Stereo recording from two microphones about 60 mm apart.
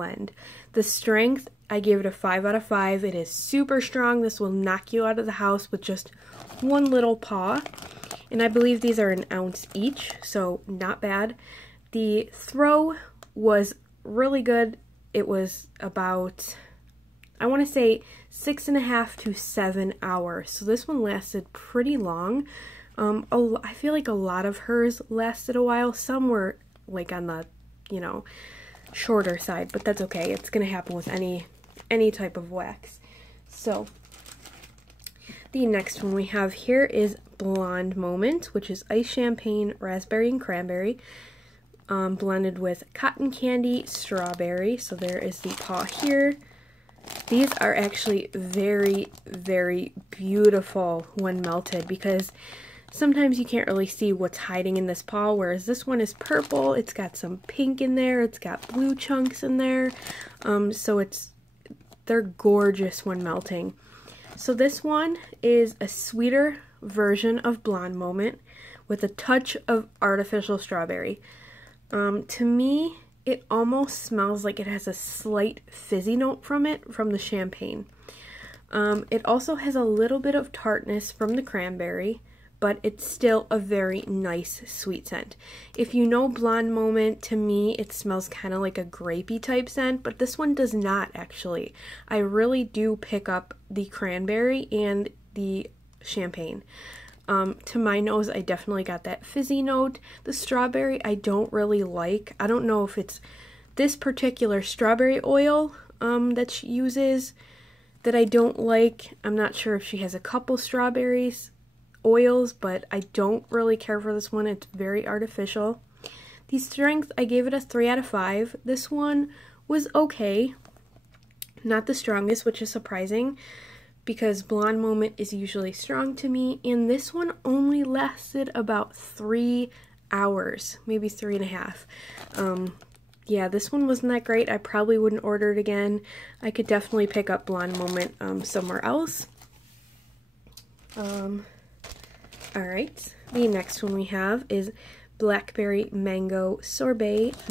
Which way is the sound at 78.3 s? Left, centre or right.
Right.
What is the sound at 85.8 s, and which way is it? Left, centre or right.
Speech, centre.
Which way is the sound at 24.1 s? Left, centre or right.
Centre.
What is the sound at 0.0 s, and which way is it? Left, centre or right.
Speech, right.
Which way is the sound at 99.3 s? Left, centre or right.
Right.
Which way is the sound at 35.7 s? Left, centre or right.
Centre.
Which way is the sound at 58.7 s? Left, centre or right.
Centre.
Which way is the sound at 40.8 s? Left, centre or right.
Centre.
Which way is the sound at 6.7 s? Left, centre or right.
Centre.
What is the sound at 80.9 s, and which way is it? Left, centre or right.
A woman's voice, right.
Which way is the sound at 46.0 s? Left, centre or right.
Centre.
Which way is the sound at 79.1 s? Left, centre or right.
Right.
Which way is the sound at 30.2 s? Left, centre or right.
Centre.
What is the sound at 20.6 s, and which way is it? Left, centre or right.
Speech, centre.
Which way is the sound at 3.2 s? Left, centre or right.
Centre.